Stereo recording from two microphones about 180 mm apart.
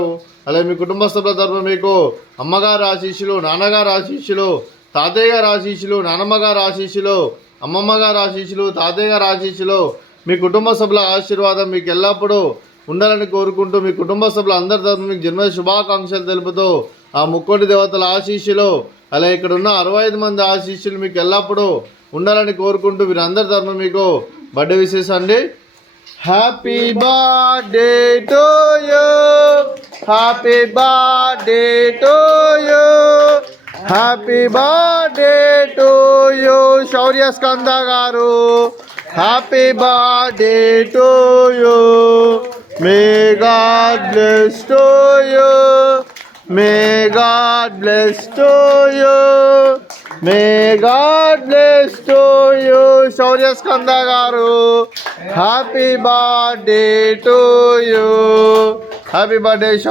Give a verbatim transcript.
అలాగే మీ కుటుంబ సభ్యుల తరపున మీకు అమ్మగారు ఆశీస్సులు, నాన్నగారు ఆశీస్సులు, తాతయ్య గారు ఆశీస్సులు, నానమ్మ గారు ఆశీస్సులు, అమ్మమ్మ గారు ఆశీస్సులు, తాతయ్య గారు ఆశీస్సులు, మీ కుటుంబ సభ్యుల ఆశీర్వాదం మీకు ఎల్లప్పుడూ ఉండాలని కోరుకుంటూ మీ కుటుంబ సభ్యుల అందరి తరపున మీకు జన్మ శుభాకాంక్షలు తెలుపుతూ ఆ ముక్కోటి దేవతల ఆశీస్సులు అలాగే ఇక్కడ ఉన్న అరవై ఐదు మంది ఆశీస్సులు మీకు ఎల్లప్పుడూ ఉండాలని కోరుకుంటూ వీరందరి తరపున మీకు బర్త్డే విశేషం అండి. Happy birthday to you, happy birthday to you, happy birthday to you శౌర్య స్కంద గారు, happy birthday to you, may God bless to you, may God bless to you, may God bless to you శౌర్య స్కంద గారు, happy birthday to you, happy birthday.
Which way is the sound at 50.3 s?
10° left (ahead or behind).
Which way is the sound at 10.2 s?
20° left (ahead or behind).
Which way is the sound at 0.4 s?
25° left (ahead or behind).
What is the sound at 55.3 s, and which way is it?
Mantra, 10° left (ahead or behind).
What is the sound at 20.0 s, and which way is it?
A man's voice, 30° left (ahead or behind).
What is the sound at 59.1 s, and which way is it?
Speech, 5° right (ahead or behind).